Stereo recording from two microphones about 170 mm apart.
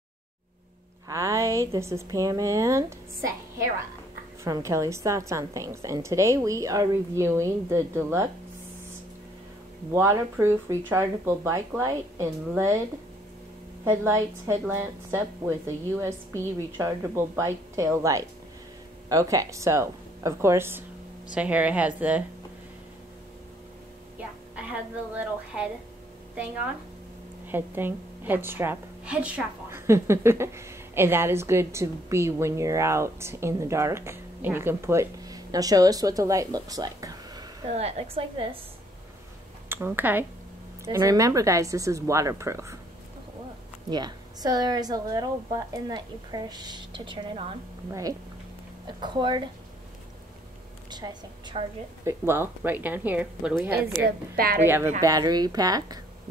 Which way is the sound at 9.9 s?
15° right (ahead or behind).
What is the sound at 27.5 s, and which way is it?
A woman's voice, 10° right (ahead or behind).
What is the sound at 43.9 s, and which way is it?
A woman's voice, 25° right (ahead or behind).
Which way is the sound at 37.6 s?
40° right (ahead or behind).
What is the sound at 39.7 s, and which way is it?
A woman's voice, 10° right (ahead or behind).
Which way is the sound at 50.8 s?
25° right (ahead or behind).